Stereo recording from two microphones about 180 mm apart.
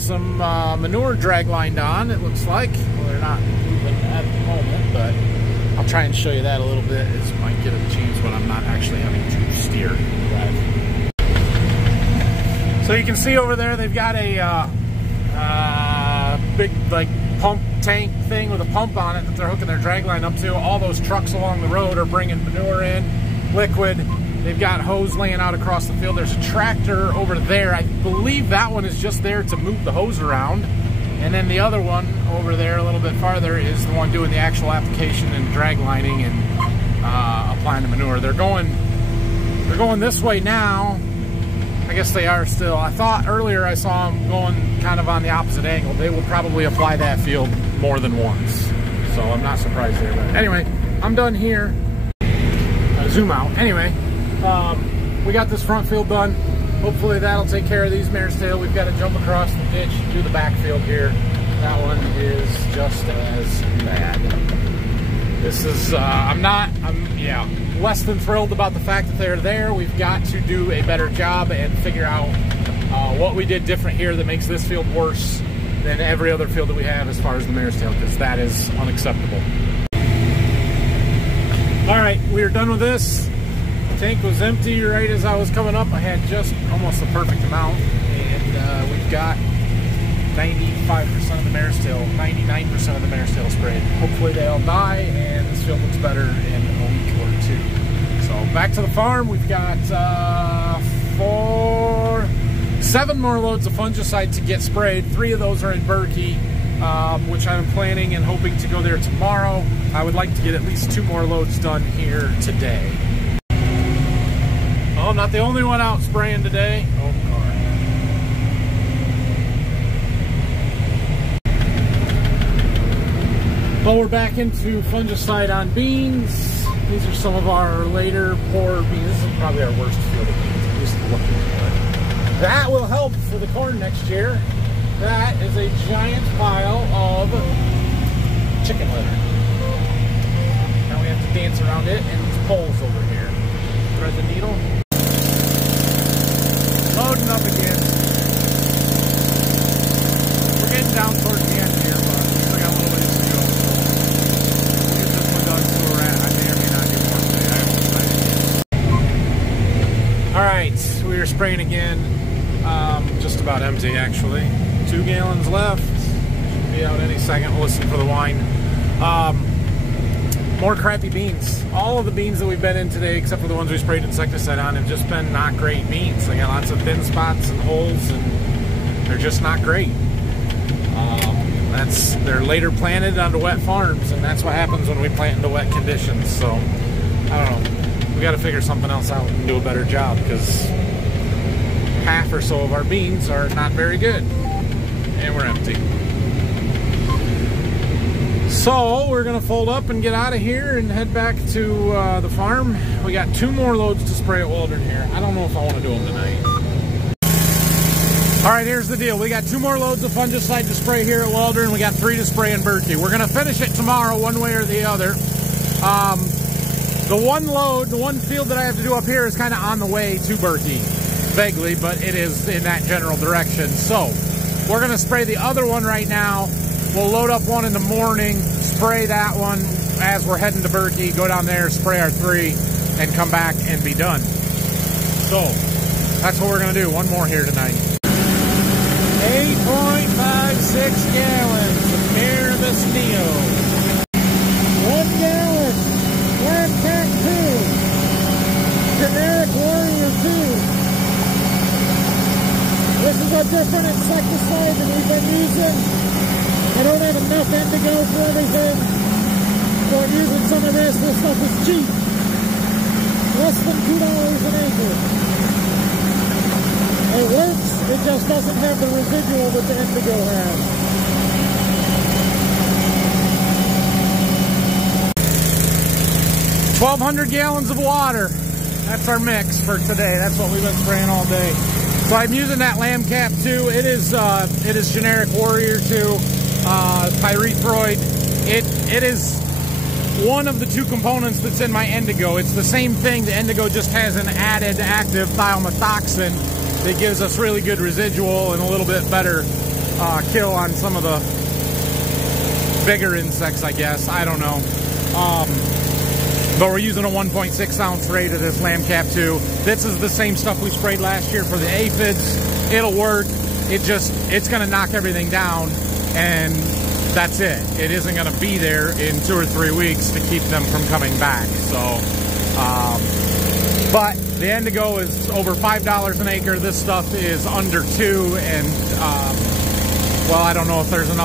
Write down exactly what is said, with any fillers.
Some uh, manure drag lined on, it looks like. Well, they're not moving at the moment, but I'll try and show you that a little bit. It might get a chance when I'm not actually having to steer and drive. So you can see over there they've got a uh, uh, big like pump tank thing with a pump on it that they're hooking their drag line up to. All those trucks along the road are bringing manure in, liquid. They've got hose laying out across the field. There's a tractor over there. I believe that one is just there to move the hose around. And then the other one over there a little bit farther is the one doing the actual application and drag lining and uh, applying the manure. They're going, they're going this way now. I guess they are still. I thought earlier I saw them going kind of on the opposite angle. They will probably apply that field more than once. So I'm not surprised there. But anyway, I'm done here. I'll zoom out. Anyway. Um, we got this front field done. Hopefully that'll take care of these mares tail. We've got to jump across the ditch, do the back field here. That one is just as bad. This is, uh, I'm not, I'm, yeah, less than thrilled about the fact that they're there. We've got to do a better job and figure out uh, what we did different here that makes this field worse than every other field that we have as far as the mare's tail, because that is unacceptable. All right, we are done with this. Tank was empty right as I was coming up. I had just almost the perfect amount, and uh, we've got ninety-five percent of the mare's tail, ninety-nine percent of the mare's tail sprayed. Hopefully they all die and this field looks better in a week or two. So back to the farm. We've got uh, four, seven more loads of fungicide to get sprayed. Three of those are in Berkey, um, which I'm planning and hoping to go there tomorrow. I would like to get at least two more loads done here today. Oh, I'm not the only one out spraying today. Oh, God. Well, we're back into fungicide on beans. These are some of our later poor beans. This is probably our worst field of beans, at least looking for it. That will help for the corn next year. That is a giant pile of chicken litter. Now we have to dance around it and these poles over here. Thread the needle. Loading up again. We're getting down towards the end here, but we still got a little ways to go. We'll get this one done to where we're at. I may or may not get more today. I haven't decided yet. Alright, we are spraying again. Um, just about empty, actually. Two gallons left. Should be out any second. We'll listen for the wine. Um, more crappy beans. All of the beans that we've been in today, except for the ones we sprayed insecticide on, have just been not great beans. They got lots of thin spots and holes, and they're just not great. Um, that's they're later planted onto wet farms, and that's what happens when we plant into wet conditions. So, I don't know. We got to figure something else out and do a better job, because half or so of our beans are not very good, and we're empty. So we're gonna fold up and get out of here and head back to uh, the farm. We got two more loads to spray at Waldron here. I don't know if I want to do them tonight. All right, here's the deal. We got two more loads of fungicide to spray here at Waldron. We got three to spray in Berkey. We're gonna finish it tomorrow, one way or the other. Um, the one load, the one field that I have to do up here is kind of on the way to Berkey, vaguely, but it is in that general direction. So we're gonna spray the other one right now. We'll load up one in the morning, spray that one as we're heading to Berkey, go down there, spray our three, and come back and be done. So, that's what we're going to do. One more here tonight. eight point five six gallons of Cannabis Neo. One gallon. Black Cat two. Generic Warrior two. This is a different insecticide than we've been using. I don't have enough indigo for everything, so I'm using some of this. This stuff is cheap. Less than two dollars an acre. It works, it just doesn't have the residual that the indigo has. twelve hundred gallons of water. That's our mix for today. That's what we've been spraying all day. So I'm using that Lamb Cap two. It is, uh, it is Generic Warrior two. Uh, pyrethroid. It it is one of the two components that's in my indigo. It's the same thing. The indigo just has an added active thiamethoxin that gives us really good residual and a little bit better uh, kill on some of the bigger insects, I guess. I don't know. Um, but we're using a one point six ounce rate of this Lamb Cap two. This is the same stuff we sprayed last year for the aphids. It'll work. It just it's going to knock everything down. And that's it. It isn't going to be there in two or three weeks to keep them from coming back. So, um, but the indigo is over five dollars an acre. This stuff is under two, and um, well, I don't know if there's enough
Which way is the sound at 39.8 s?
10° left (ahead or behind).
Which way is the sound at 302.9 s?
5° right (ahead or behind).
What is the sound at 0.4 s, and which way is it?
Speech, 20° left (ahead or behind).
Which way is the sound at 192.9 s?
20° left (ahead or behind).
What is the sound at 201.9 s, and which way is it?
Speech, 10° left (ahead or behind).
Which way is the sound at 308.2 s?
15° left (ahead or behind).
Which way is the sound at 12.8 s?
10° left (ahead or behind).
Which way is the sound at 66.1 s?
20° left (ahead or behind).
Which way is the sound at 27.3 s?
5° left (ahead or behind).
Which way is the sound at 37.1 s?
5° left (ahead or behind).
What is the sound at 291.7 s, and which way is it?
Speech, centre (ahead or behind).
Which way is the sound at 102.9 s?
10° left (ahead or behind).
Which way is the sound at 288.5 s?
5° left (ahead or behind).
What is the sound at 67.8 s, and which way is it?
Speech, 15° left (ahead or behind).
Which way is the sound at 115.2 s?
Centre (ahead or behind).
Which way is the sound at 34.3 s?
5° left (ahead or behind).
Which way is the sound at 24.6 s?
10° left (ahead or behind).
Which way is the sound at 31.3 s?
10° left (ahead or behind).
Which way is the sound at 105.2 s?
15° left (ahead or behind).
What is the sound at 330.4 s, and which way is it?
Speech, 10° right (ahead or behind).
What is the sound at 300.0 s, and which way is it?
Speech, 15° left (ahead or behind).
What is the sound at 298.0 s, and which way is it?
Speech, centre (ahead or behind).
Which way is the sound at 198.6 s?
10° left (ahead or behind).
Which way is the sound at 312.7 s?
Centre (ahead or behind).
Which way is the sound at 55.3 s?
15° right (ahead or behind).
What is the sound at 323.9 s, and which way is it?
Speech, 10° left (ahead or behind).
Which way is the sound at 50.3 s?
15° right (ahead or behind).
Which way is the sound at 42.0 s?
5° left (ahead or behind).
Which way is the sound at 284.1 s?
20° right (ahead or behind).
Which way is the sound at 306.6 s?
Centre (ahead or behind).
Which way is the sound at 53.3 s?
20° right (ahead or behind).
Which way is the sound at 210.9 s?
20° right (ahead or behind).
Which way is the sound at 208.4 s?
Centre (ahead or behind).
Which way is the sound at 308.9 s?
Centre (ahead or behind).